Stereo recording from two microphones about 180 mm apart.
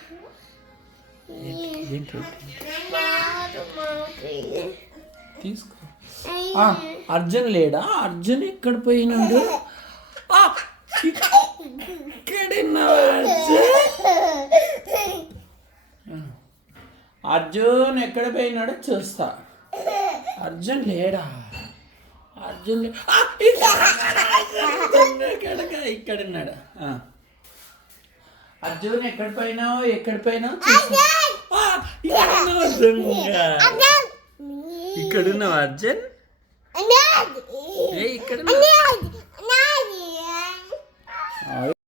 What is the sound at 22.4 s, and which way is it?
Speech, 50° right (ahead or behind).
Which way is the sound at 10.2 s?
60° right (ahead or behind).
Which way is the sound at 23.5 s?
15° right (ahead or behind).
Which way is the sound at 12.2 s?
45° right (ahead or behind).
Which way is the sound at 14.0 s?
20° right (ahead or behind).